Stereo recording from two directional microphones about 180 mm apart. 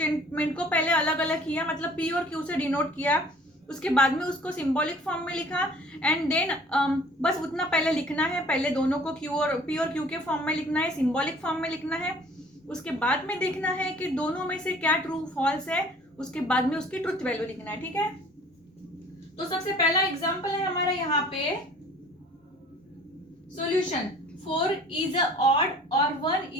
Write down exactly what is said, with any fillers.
Statement को पहले अलग अलग किया, मतलब पी और क्यू से डिनोट किया, उसके बाद में उसको सिंबॉलिक फॉर्म में लिखा एंड देन um, बस उतना पहले लिखना है, पहले दोनों को क्यू और पी और क्यू के फॉर्म में लिखना है, सिंबॉलिक फॉर्म में लिखना है, उसके बाद में देखना है कि दोनों में से क्या ट्रू फॉल्स है, उसके बाद में उसकी ट्रुथ वैल्यू लिखना है। ठीक है, तो सबसे पहला एग्जांपल है हमारा यहाँ पे solution, four is a odd और वन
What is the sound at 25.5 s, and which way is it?
A woman's voice, 30° left (ahead or behind).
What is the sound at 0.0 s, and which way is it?
A woman's voice, 5° left (ahead or behind).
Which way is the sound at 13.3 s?
5° left (ahead or behind).